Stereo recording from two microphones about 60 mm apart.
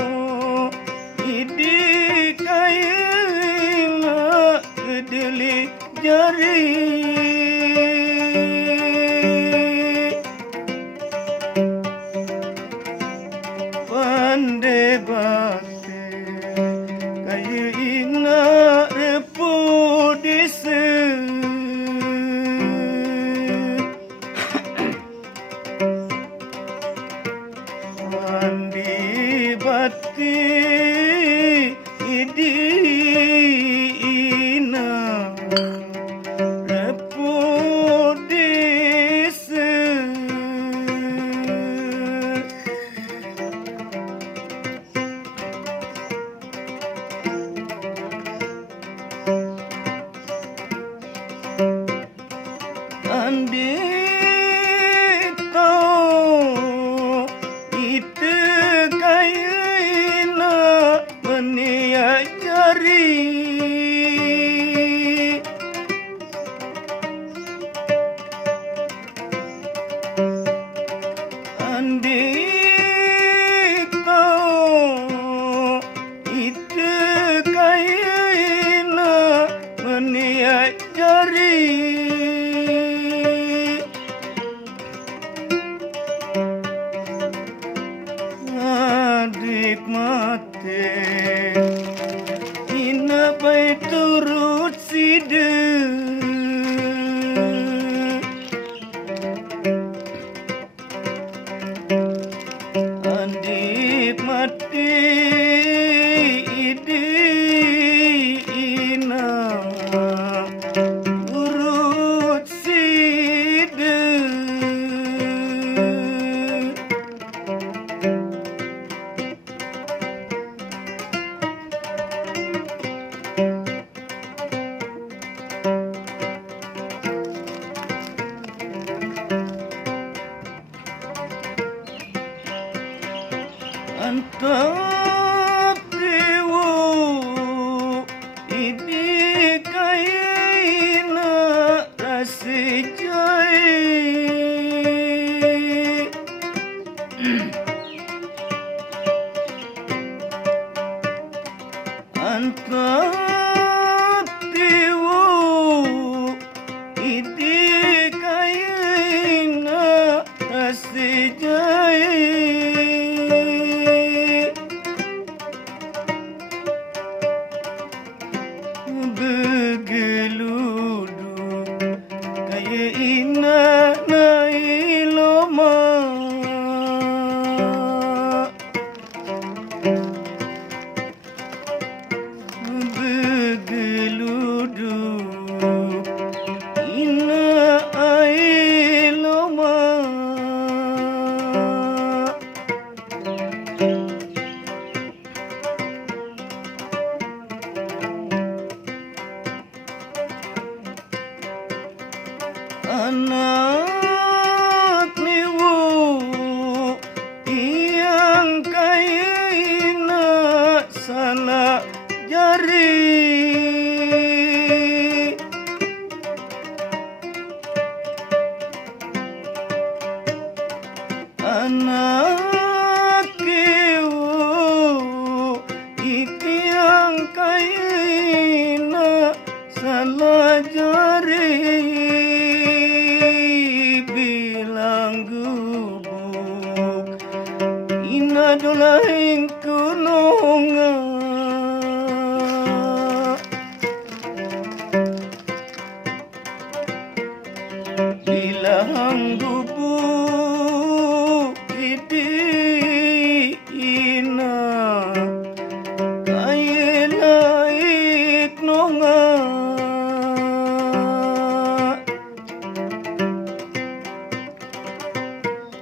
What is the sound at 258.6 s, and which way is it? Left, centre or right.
Music, left.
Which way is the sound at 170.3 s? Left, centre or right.
Left.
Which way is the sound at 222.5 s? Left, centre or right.
Left.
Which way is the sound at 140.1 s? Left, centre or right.
Left.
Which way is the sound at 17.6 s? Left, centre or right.
Left.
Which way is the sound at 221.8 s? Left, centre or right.
Left.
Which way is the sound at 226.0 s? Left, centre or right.
Left.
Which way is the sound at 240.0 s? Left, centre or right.
Left.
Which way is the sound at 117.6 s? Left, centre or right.
Right.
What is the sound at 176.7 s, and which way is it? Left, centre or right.
Music, left.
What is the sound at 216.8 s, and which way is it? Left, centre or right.
Music, right.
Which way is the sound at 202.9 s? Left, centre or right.
Left.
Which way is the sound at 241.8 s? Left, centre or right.
Left.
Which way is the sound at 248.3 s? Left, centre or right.
Left.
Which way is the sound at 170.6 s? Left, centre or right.
Left.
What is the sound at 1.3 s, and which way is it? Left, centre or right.
Music, left.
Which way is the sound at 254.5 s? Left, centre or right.
Left.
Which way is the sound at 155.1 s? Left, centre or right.
Left.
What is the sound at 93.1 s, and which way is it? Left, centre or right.
Music, left.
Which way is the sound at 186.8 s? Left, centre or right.
Left.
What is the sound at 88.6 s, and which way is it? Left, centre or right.
Music, left.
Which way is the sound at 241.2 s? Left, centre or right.
Left.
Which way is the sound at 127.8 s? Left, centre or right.
Centre.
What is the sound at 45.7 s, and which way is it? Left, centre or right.
Music, right.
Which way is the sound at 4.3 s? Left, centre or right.
Left.